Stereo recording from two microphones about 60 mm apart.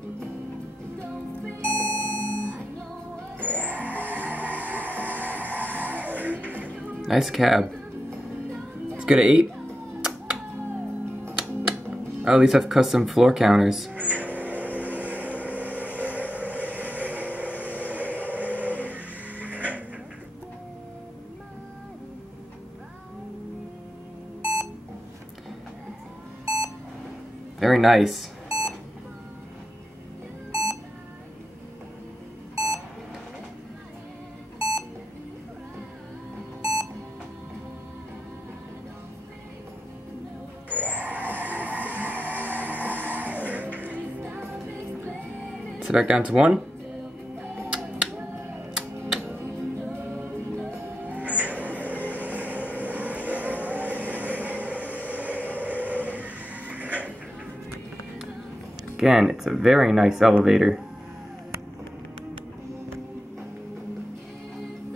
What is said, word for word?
Nice cab. Let's go to eight. I at least have custom floor counters. Very nice. So back down to one. Again, it's a very nice elevator.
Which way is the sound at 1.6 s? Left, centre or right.
Right.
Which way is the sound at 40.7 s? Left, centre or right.
Right.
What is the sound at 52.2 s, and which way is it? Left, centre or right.
Vehicle, right.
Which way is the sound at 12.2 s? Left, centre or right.
Centre.